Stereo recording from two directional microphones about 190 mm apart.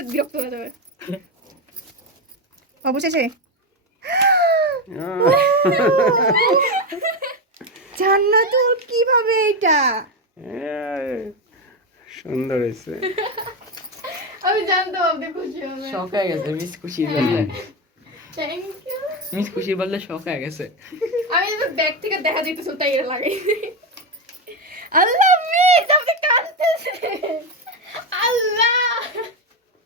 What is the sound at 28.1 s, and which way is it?
A child's voice, 90° right.